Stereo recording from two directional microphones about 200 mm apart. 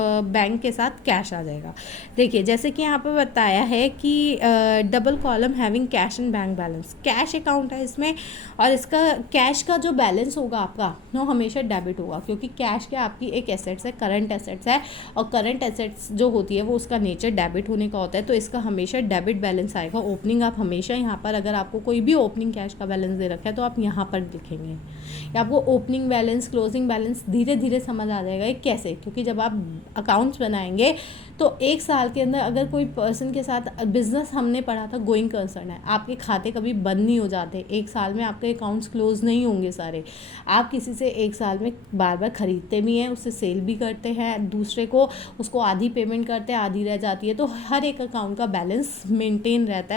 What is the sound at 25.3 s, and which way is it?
A woman's voice, 30° left (ahead or behind).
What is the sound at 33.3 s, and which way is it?
A woman's voice, 30° left (ahead or behind).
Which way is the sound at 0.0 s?
35° left (ahead or behind).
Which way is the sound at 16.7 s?
35° left (ahead or behind).